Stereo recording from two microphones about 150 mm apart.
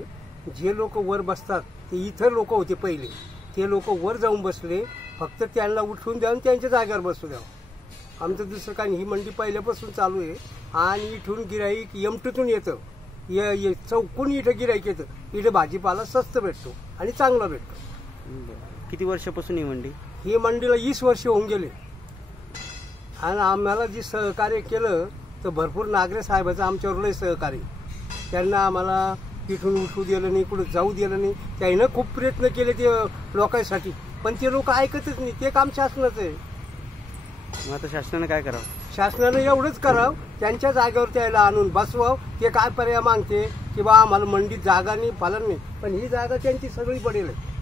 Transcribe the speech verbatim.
जे लोक वर बसतात ते इथं लोक होते पहिले, ते लोक वर जाऊन बसले, फक्त त्यांना उठून द्या आणि त्यांच्या जागेवर बसू द्यावं. आमचं दुसरं काही, ही मंडी पहिल्यापासून चालू आहे. आणि इथून गिराईक यमटीतून येतं, ये चौकून इथं गिराईक येतं. इथं भाजीपाला स्वस्त भेटतो आणि चांगला भेटतो. किती वर्षापासून ही मंडी? ही मंडीला वीस वर्ष होऊन गेले. आणि आम्हाला जे सहकार्य केलं तर भरपूर नागरे साहेबाचं आमच्यावर लय सहकार्य. त्यांना आम्हाला तिथून उठू दिलं नाही, कुठं जाऊ दिलं नाही. त्यानं खूप प्रयत्न केले ते लोकांसाठी, पण ते लोक ऐकतच नाही. ते काम शासनाचं आहे. मग आता शासनाने काय करावं? शासनानं एवढंच करावं, त्यांच्या जागेवर त्याला आणून बसवावं. ते काय पर्याय मागते की बा आम्हाला मंडीत जागा नाही, फलन नाही, पण ही जागा त्यांची सगळी पडेल आहे.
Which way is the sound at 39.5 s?
Centre (ahead or behind).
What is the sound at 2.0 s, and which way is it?
A man's voice, 25° right (ahead or behind).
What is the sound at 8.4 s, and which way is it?
A man's voice, 25° right (ahead or behind).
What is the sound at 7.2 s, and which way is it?
Speech, 10° right (ahead or behind).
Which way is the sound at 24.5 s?
25° right (ahead or behind).